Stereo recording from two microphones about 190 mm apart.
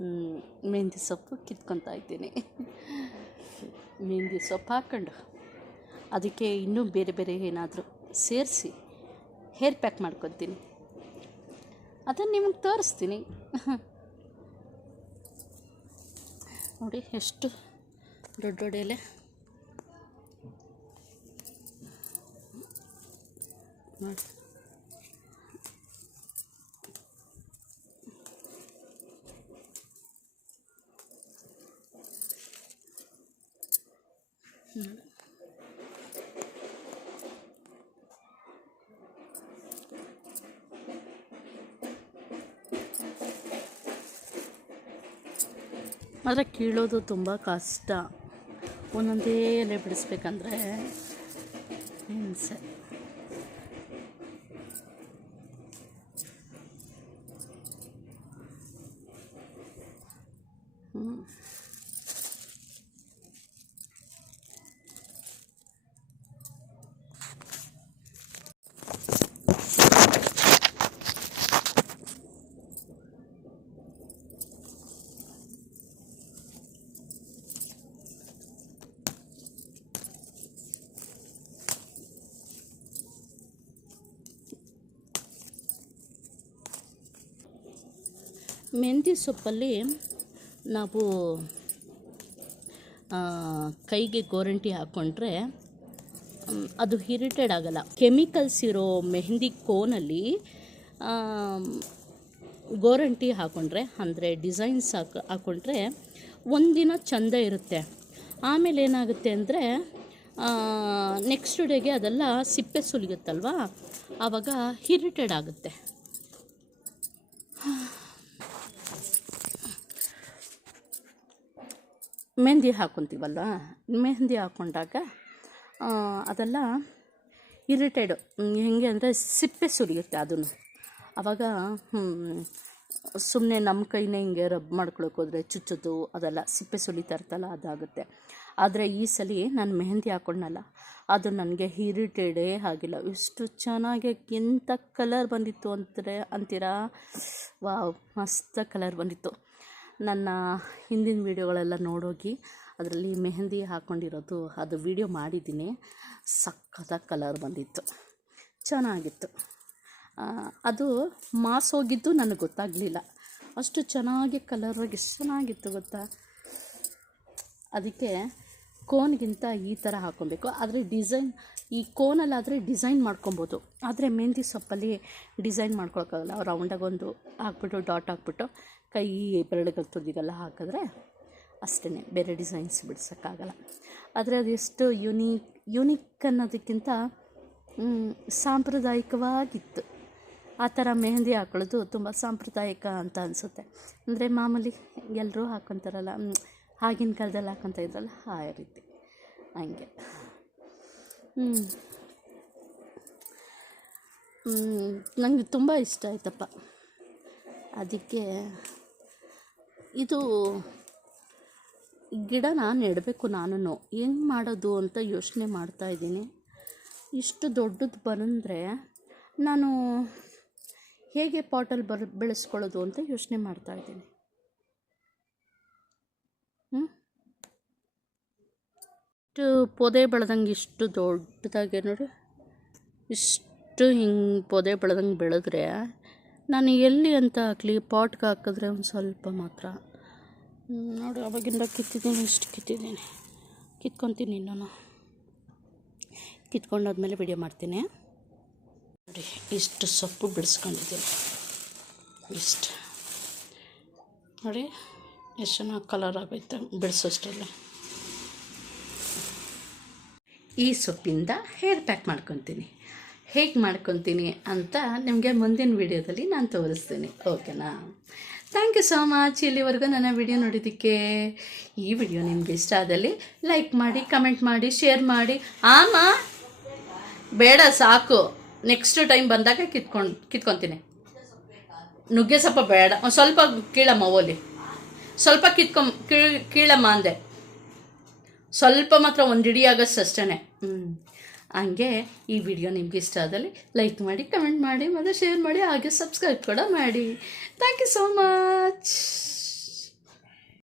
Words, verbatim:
ಮೆಂತ್ಯ ಸೊಪ್ಪು ಕಿತ್ಕೊತಾ ಇದ್ದೀನಿ. ಮೆಂತ್ಯ ಸೊಪ್ಪು ಹಾಕ್ಕೊಂಡು ಅದಕ್ಕೆ ಇನ್ನೂ ಬೇರೆ ಬೇರೆ ಏನಾದರೂ ಸೇರಿಸಿ ಹೇರ್ ಪ್ಯಾಕ್ ಮಾಡ್ಕೊತೀನಿ. ಅದನ್ನು ನಿಮಗೆ ತೋರಿಸ್ತೀನಿ. ನೋಡಿ ಎಷ್ಟು ದೊಡ್ಡ ದೊಡ್ಡ ಎಲೆ. ನೋಡಿ ಆದರೆ ಕೀಳೋದು ತುಂಬ ಕಷ್ಟ. ಒಂದೊಂದೇ ಎಲೆ ಬಿಡಿಸ್ಬೇಕಂದ್ರೆ ಹಿಂಸೆ. ಹ್ಞೂ ಮೆಂತ್ಯ ಸೊಪ್ಪಲ್ಲಿ ನಾವು ಕೈಗೆ ಗೋರಂಟಿ ಹಾಕ್ಕೊಂಡ್ರೆ ಅದು ಇರಿಟೇಡ್ ಆಗಲ್ಲ. ಕೆಮಿಕಲ್ಸ್ ಇರೋ ಮೆಹಂದಿ ಕೋನಲ್ಲಿ ಗೋರಂಟಿ ಹಾಕ್ಕೊಂಡ್ರೆ ಅಂದರೆ ಡಿಸೈನ್ಸ್ ಹಾಕಿ ಹಾಕ್ಕೊಂಡ್ರೆ ಒಂದಿನ ಚೆಂದ ಇರುತ್ತೆ. ಆಮೇಲೆ ಏನಾಗುತ್ತೆ ಅಂದರೆ ನೆಕ್ಸ್ಟ್ ಡೇಗೆ ಅದೆಲ್ಲ ಸಿಪ್ಪೆ ಸುಲಿಯುತ್ತಲ್ವ, ಆವಾಗ ಇರಿಟೇಡ್ ಆಗುತ್ತೆ. ಮೆಹಂದಿ ಹಾಕ್ಕೊತೀವಲ್ವ, ಮೆಹಂದಿ ಹಾಕ್ಕೊಂಡಾಗ ಅದೆಲ್ಲ ಇರಿಟೇಡು ಹೇಗೆ ಅಂದರೆ ಸಿಪ್ಪೆ ಸುರಿಯುತ್ತೆ ಅದನ್ನು. ಆವಾಗ ಸುಮ್ಮನೆ ನಮ್ಮ ಕೈನೇ ಹಿಂಗೆ ರಬ್ ಮಾಡ್ಕೊಳಕ್ಕೆ ಹೋದರೆ ಚುಚ್ಚೋದು ಅದೆಲ್ಲ ಸಿಪ್ಪೆ ಸುಲಿತಾ ಇರ್ತಲ್ಲ ಅದಾಗುತ್ತೆ. ಆದರೆ ಈ ಸಲ ನಾನು ಮೆಹಂದಿ ಹಾಕ್ಕೊಂಡಲ್ಲ, ಅದು ನನಗೆ ಇರಿಟೇಡೇ ಆಗಿಲ್ಲ. ಎಷ್ಟು ಚೆನ್ನಾಗಿ ಎಂಥ ಕಲರ್ ಬಂದಿತ್ತು ಅಂತಾರೆ ಅಂತೀರಾ. ವಾವ್, ಮಸ್ತ್ ಕಲರ್ ಬಂದಿತ್ತು. ನನ್ನ ಹಿಂದಿನ ವೀಡಿಯೋಗಳೆಲ್ಲ ನೋಡೋಗಿ ಅದರಲ್ಲಿ ಮೆಹಂದಿ ಹಾಕ್ಕೊಂಡಿರೋದು ಅದು ವೀಡಿಯೋ ಮಾಡಿದ್ದೀನಿ. ಸಕ್ಕತ್ತಾಗಿ ಕಲರ್ ಬಂದಿತ್ತು, ಚೆನ್ನಾಗಿತ್ತು. ಅದು ಮಾಸ್ ಹೋಗಿದ್ದು ನನಗೆ ಗೊತ್ತಾಗಲಿಲ್ಲ. ಅಷ್ಟು ಚೆನ್ನಾಗಿ ಕಲರ್ ಹೋಗಿ ಎಷ್ಟು ಚೆನ್ನಾಗಿತ್ತು ಗೊತ್ತಾ. ಅದಕ್ಕೆ ಕೋನ್ಗಿಂತ ಈ ಥರ ಹಾಕ್ಕೊಬೇಕು. ಆದರೆ ಡಿಸೈನ್ ಈ ಕೋನಲ್ಲಾದರೆ ಡಿಸೈನ್ ಮಾಡ್ಕೊಬೋದು, ಆದರೆ ಮೆಹಂದಿ ಸೊಪ್ಪಲ್ಲಿ ಡಿಸೈನ್ ಮಾಡ್ಕೊಳಕ್ಕಾಗಲ್ಲ. ರೌಂಡಾಗೊಂದು ಹಾಕ್ಬಿಟ್ಟು ಡಾಟ್ ಹಾಕ್ಬಿಟ್ಟು ಕೈ ಬೆರಳುಗಳು ತುದಿಗೆಲ್ಲ ಹಾಕಿದ್ರೆ ಅಷ್ಟೇ, ಬೇರೆ ಡಿಸೈನ್ಸ್ ಬಿಡ್ಸೋಕ್ಕಾಗಲ್ಲ. ಆದರೆ ಅದೆಷ್ಟು ಯುನೀಕ್ ಯುನೀಕ್ ಅನ್ನೋದಕ್ಕಿಂತ ಸಾಂಪ್ರದಾಯಿಕವಾಗಿತ್ತು. ಆ ಥರ ಮೆಹಂದಿ ಹಾಕೊಳ್ಳೋದು ತುಂಬ ಸಾಂಪ್ರದಾಯಿಕ ಅಂತ ಅನಿಸುತ್ತೆ. ಅಂದರೆ ಮಾಮೂಲಿ ಎಲ್ಲರೂ ಹಾಕ್ಕೊತಾರಲ್ಲ, ಆಗಿನ ಕಾಲದಲ್ಲಿ ಹಾಕ್ಕೊತ ಇದ್ರಲ್ಲ ಆ ರೀತಿ ಹಂಗೆ. ನನಗೆ ತುಂಬ ಇಷ್ಟ ಆಯ್ತಪ್ಪ. ಅದಕ್ಕೆ ಇದು ಗಿಡನ ನೆಡಬೇಕು. ನಾನು ಹೆಂಗೆ ಮಾಡೋದು ಅಂತ ಯೋಚನೆ ಮಾಡ್ತಾಯಿದ್ದೀನಿ. ಇಷ್ಟು ದೊಡ್ಡದು ಬಂದರೆ ನಾನು ಹೇಗೆ ಪಾಟಲ್ಲಿ ಬರ್ ಬೆಳೆಸ್ಕೊಳ್ಳೋದು ಅಂತ ಯೋಚನೆ ಮಾಡ್ತಾಯಿದ್ದೀನಿ. ಹ್ಞೂ ಇಷ್ಟು ಪೊದೆ ಬೆಳೆದಂಗೆ ಇಷ್ಟು ದೊಡ್ಡದಾಗೆ ನೋಡಿ, ಇಷ್ಟು ಹಿಂಗೆ ಪೊದೆ ಬೆಳೆದಂಗೆ ಬೆಳೆದ್ರೆ ನಾನು ಎಲ್ಲಿ ಅಂತ ಹಾಕಲಿ? ಪಾಟ್ಗೆ ಹಾಕಿದ್ರೆ ಒಂದು ಸ್ವಲ್ಪ ಮಾತ್ರ ನೋಡಿ. ಅವಾಗಿಂದ ಕಿತ್ತಿದ್ದೀನಿ, ಇಷ್ಟು ಕಿತ್ತಿದ್ದೀನಿ, ಕಿತ್ಕೊತೀನಿ. ಇನ್ನೂ ಕಿತ್ಕೊಂಡಾದ್ಮೇಲೆ ವಿಡಿಯೋ ಮಾಡ್ತೀನಿ ನೋಡಿ. ಇಷ್ಟು ಸೊಪ್ಪು ಬಿಡಿಸ್ಕೊಂಡಿದ್ದೀನಿ, ಇಷ್ಟು ನೋಡಿ ಎಷ್ಟು ಚೆನ್ನಾಗಿ ಕಲರ್ ಆಗೈತೆ ಬಿಡಿಸೋಷ್ಟರಲ್ಲಿ. ಈ ಸೊಪ್ಪಿಂದ ಹೇರ್ ಪ್ಯಾಕ್ ಮಾಡ್ಕೊತೀನಿ. ಹೇಗೆ ಮಾಡ್ಕೊತೀನಿ ಅಂತ ನಿಮಗೆ ಮುಂದಿನ ವಿಡಿಯೋದಲ್ಲಿ ನಾನು ತೋರಿಸ್ತೀನಿ, ಓಕೆನಾ? Thank you so much. ಇಲ್ಲಿವರೆಗೂ ನನ್ನ ವಿಡಿಯೋ ನೋಡಿದ್ದಕ್ಕೆ. ಈ ವಿಡಿಯೋ ನಿಮ್ಗೆ ಇಷ್ಟ ಆದಲ್ಲಿ ಲೈಕ್ ಮಾಡಿ, ಕಮೆಂಟ್ ಮಾಡಿ, ಶೇರ್ ಮಾಡಿ. ಆಮ ಬೇಡ ಸಾಕು, ನೆಕ್ಸ್ಟ್ ಟೈಮ್ ಬಂದಾಗ ಕಿತ್ಕೊಂಡು ಕಿತ್ಕೊತೀನಿ. ನುಗ್ಗೆ ಸೊಪ್ಪು ಬೇಡ, ಒಂದು ಸ್ವಲ್ಪ ಕೀಳಮ್ಮ, ಓಲಿ ಸ್ವಲ್ಪ ಕಿತ್ಕೊ ಕೀಳ್ ಕೀಳಮ್ಮ ಅಂದೆ, ಸ್ವಲ್ಪ ಮಾತ್ರ ಒಂದು ಹಿಡಿ ಆಗೋಷ್ಟು ಅಷ್ಟೇ. ಹ್ಞೂ ಹಂಗೆ ಈ ವಿಡಿಯೋ ನಿಮ್ಗೆ ಇಷ್ಟ ಆದಲ್ಲಿ ಲೈಕ್ ಮಾಡಿ, ಕಮೆಂಟ್ ಮಾಡಿ, ಮತ್ತು ಶೇರ್ ಮಾಡಿ, ಹಾಗೆ ಸಬ್ಸ್ಕ್ರೈಬ್ ಕೂಡ ಮಾಡಿ. Thank you so much.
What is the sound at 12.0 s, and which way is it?
A woman's voice, centre (ahead or behind).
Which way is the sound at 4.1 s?
Centre (ahead or behind).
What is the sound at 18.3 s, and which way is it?
Speech, 50° left (ahead or behind).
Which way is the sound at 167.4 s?
15° right (ahead or behind).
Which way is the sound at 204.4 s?
15° right (ahead or behind).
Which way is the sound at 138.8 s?
15° right (ahead or behind).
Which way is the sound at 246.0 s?
10° right (ahead or behind).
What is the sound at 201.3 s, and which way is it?
Speech, 20° right (ahead or behind).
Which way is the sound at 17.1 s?
15° left (ahead or behind).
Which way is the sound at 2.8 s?
Centre (ahead or behind).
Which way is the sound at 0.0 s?
Centre (ahead or behind).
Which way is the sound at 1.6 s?
Centre (ahead or behind).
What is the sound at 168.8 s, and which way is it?
A woman's voice, 20° right (ahead or behind).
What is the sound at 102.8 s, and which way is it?
A woman's voice, centre (ahead or behind).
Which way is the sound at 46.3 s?
Centre (ahead or behind).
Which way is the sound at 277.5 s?
20° right (ahead or behind).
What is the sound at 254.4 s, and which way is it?
A woman's voice, centre (ahead or behind).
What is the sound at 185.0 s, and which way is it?
A woman's voice, 15° right (ahead or behind).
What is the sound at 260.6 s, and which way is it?
A woman's voice, 15° right (ahead or behind).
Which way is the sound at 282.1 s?
20° right (ahead or behind).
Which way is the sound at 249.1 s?
Centre (ahead or behind).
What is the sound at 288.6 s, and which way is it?
A woman's voice, 20° right (ahead or behind).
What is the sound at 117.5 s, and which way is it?
Gasp, 5° right (ahead or behind).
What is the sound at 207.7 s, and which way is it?
Speech, 20° right (ahead or behind).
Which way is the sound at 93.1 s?
Centre (ahead or behind).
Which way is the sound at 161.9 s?
20° right (ahead or behind).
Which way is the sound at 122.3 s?
10° right (ahead or behind).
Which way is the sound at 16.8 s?
Centre (ahead or behind).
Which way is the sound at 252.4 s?
Centre (ahead or behind).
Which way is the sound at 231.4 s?
Centre (ahead or behind).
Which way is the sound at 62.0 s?
20° right (ahead or behind).